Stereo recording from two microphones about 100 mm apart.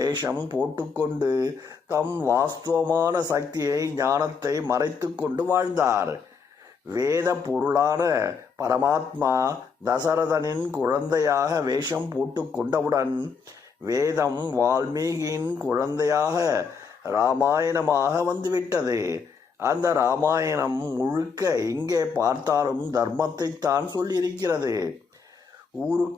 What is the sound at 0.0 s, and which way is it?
Speech, 40° right (ahead or behind).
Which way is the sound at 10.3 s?
25° right (ahead or behind).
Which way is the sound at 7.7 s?
35° right (ahead or behind).